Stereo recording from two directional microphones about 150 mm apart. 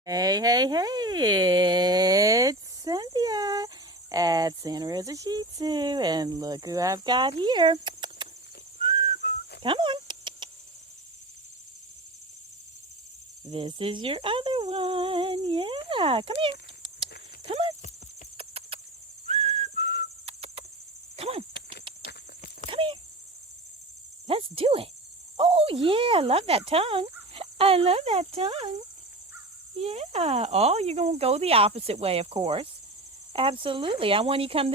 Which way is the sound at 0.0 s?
25° right (ahead or behind).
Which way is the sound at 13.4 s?
35° right (ahead or behind).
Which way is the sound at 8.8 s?
35° right (ahead or behind).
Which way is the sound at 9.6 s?
35° right (ahead or behind).